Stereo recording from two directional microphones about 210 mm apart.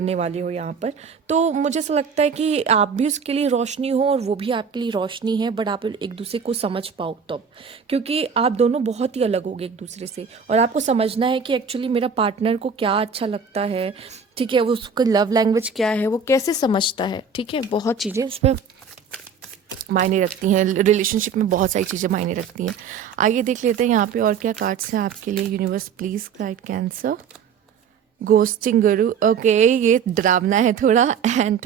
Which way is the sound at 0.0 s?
30° right (ahead or behind).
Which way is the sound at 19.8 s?
40° right (ahead or behind).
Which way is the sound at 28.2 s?
40° right (ahead or behind).